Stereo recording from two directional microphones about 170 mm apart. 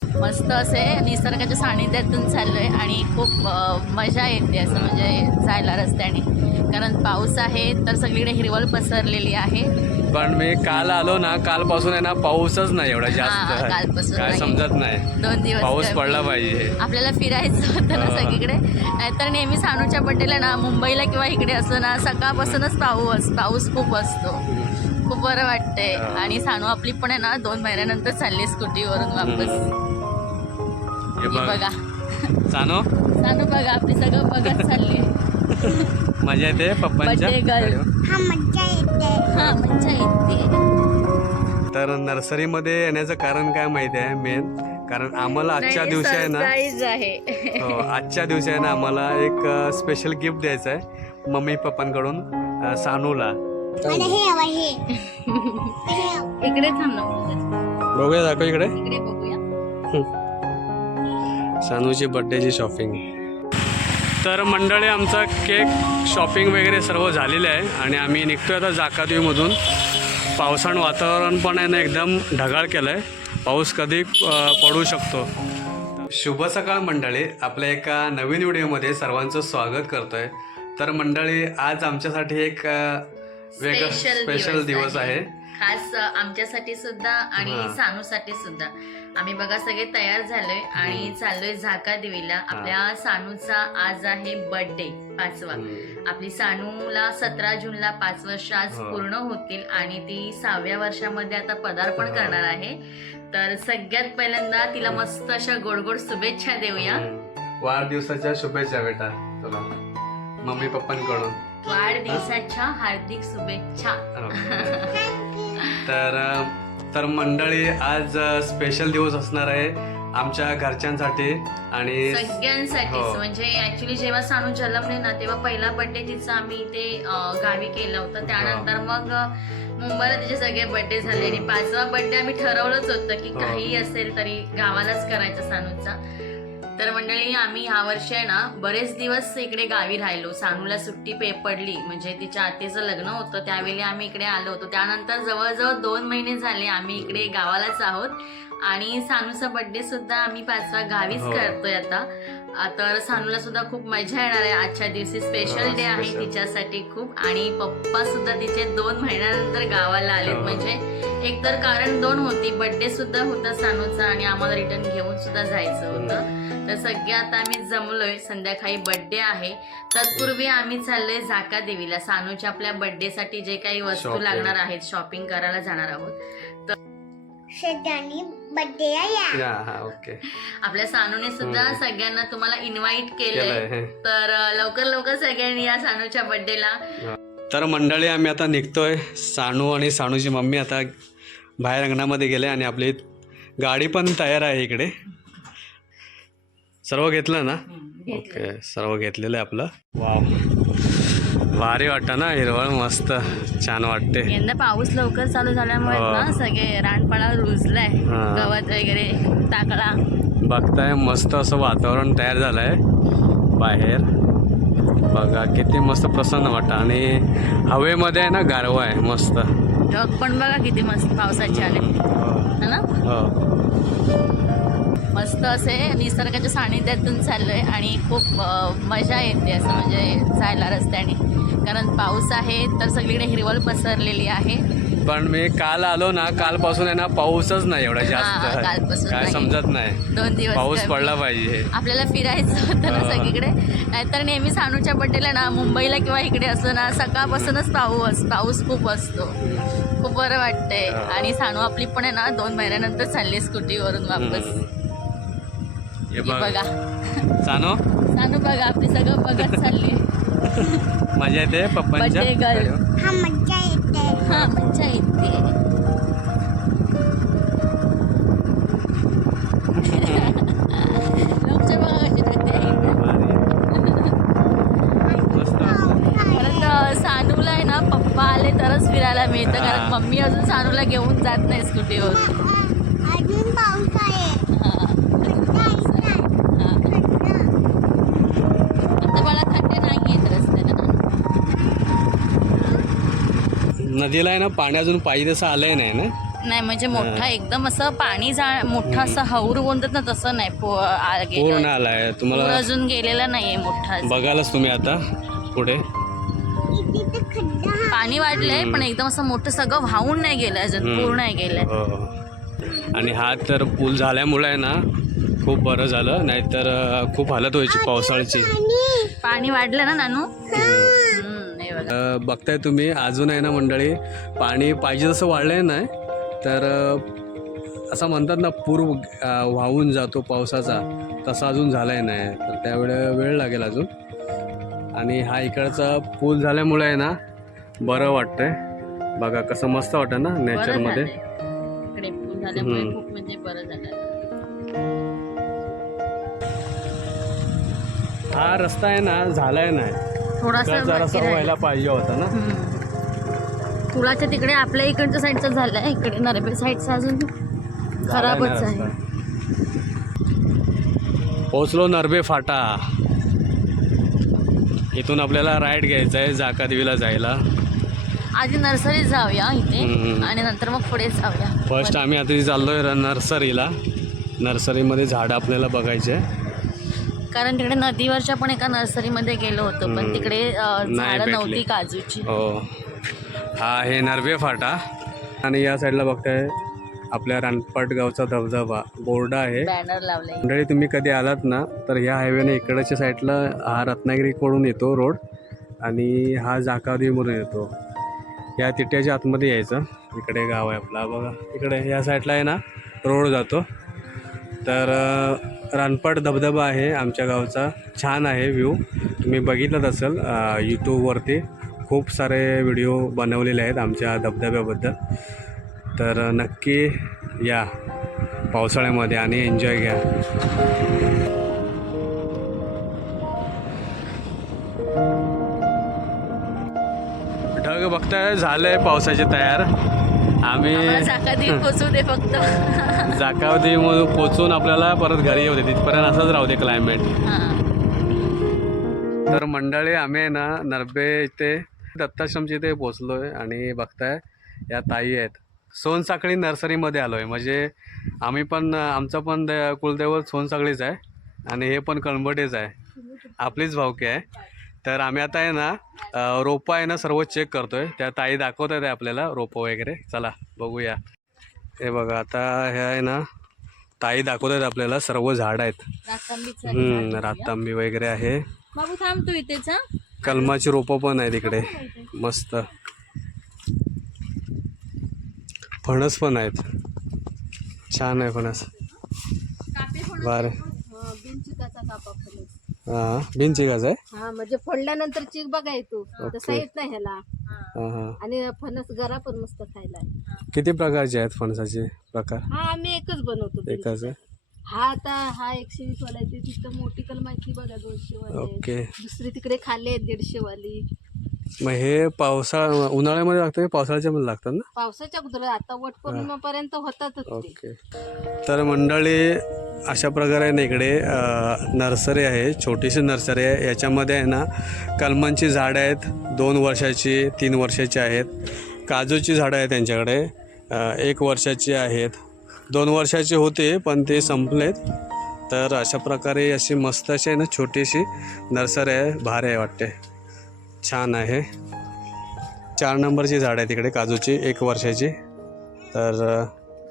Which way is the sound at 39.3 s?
25° left (ahead or behind).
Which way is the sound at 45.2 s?
5° left (ahead or behind).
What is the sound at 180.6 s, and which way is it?
A woman's voice, 30° right (ahead or behind).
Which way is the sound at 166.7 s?
30° right (ahead or behind).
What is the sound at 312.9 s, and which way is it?
A man's voice, 45° right (ahead or behind).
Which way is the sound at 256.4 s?
5° left (ahead or behind).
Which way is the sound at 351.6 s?
45° right (ahead or behind).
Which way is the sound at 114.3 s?
35° right (ahead or behind).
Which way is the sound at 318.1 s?
55° right (ahead or behind).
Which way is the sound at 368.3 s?
5° left (ahead or behind).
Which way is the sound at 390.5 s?
15° right (ahead or behind).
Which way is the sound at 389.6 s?
25° left (ahead or behind).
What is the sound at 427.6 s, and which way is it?
Speech, 20° right (ahead or behind).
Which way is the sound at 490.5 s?
25° right (ahead or behind).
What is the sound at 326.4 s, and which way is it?
Music, 55° left (ahead or behind).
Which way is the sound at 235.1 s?
20° right (ahead or behind).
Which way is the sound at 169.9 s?
Centre (ahead or behind).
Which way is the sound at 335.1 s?
65° left (ahead or behind).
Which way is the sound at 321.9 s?
60° left (ahead or behind).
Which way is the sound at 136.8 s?
25° right (ahead or behind).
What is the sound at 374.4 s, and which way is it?
A man's voice, 50° right (ahead or behind).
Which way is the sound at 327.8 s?
60° left (ahead or behind).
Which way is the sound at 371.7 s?
50° right (ahead or behind).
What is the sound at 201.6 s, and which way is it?
Speech, 15° right (ahead or behind).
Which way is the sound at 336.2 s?
30° left (ahead or behind).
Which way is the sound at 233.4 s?
Centre (ahead or behind).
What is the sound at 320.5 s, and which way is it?
Speech, 20° left (ahead or behind).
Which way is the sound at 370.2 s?
10° left (ahead or behind).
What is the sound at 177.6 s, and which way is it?
A child's voice, 5° right (ahead or behind).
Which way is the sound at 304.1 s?
50° right (ahead or behind).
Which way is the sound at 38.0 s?
15° right (ahead or behind).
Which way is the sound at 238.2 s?
Centre (ahead or behind).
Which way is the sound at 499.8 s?
40° right (ahead or behind).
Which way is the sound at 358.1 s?
15° left (ahead or behind).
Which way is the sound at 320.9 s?
40° left (ahead or behind).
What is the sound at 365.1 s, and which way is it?
A man's voice, 40° right (ahead or behind).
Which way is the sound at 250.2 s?
5° left (ahead or behind).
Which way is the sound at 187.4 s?
10° right (ahead or behind).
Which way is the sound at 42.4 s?
5° left (ahead or behind).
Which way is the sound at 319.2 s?
15° right (ahead or behind).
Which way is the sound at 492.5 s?
10° right (ahead or behind).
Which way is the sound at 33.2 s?
25° left (ahead or behind).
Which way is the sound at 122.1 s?
30° right (ahead or behind).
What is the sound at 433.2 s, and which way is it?
Speech, 25° right (ahead or behind).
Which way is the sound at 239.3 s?
30° right (ahead or behind).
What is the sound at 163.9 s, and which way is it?
A woman's voice, 30° right (ahead or behind).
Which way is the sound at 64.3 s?
Centre (ahead or behind).